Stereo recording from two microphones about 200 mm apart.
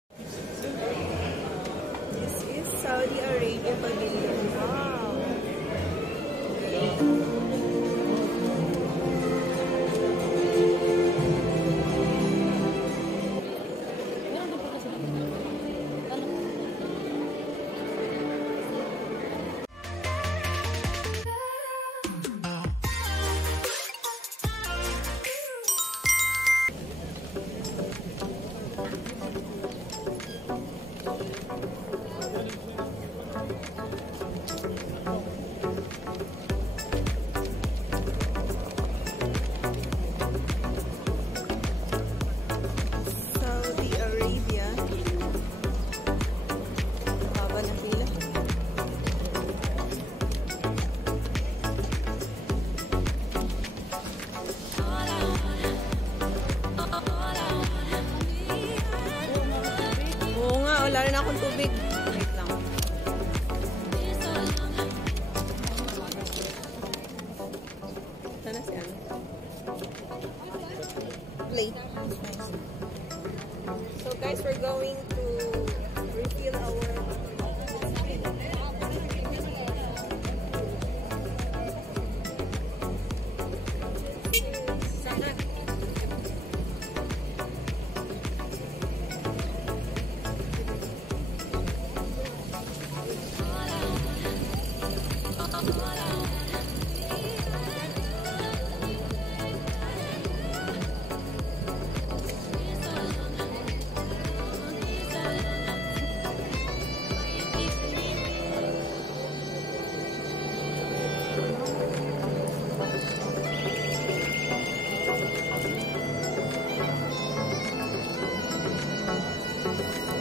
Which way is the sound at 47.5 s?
15° left (ahead or behind).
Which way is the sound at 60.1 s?
Centre (ahead or behind).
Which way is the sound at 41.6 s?
Centre (ahead or behind).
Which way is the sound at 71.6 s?
20° left (ahead or behind).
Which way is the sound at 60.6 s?
5° left (ahead or behind).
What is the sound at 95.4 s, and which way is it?
Music, centre (ahead or behind).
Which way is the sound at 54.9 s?
Centre (ahead or behind).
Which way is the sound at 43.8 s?
15° left (ahead or behind).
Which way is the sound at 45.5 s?
Centre (ahead or behind).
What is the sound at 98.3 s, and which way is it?
Music, centre (ahead or behind).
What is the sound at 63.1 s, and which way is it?
Music, centre (ahead or behind).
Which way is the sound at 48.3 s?
Centre (ahead or behind).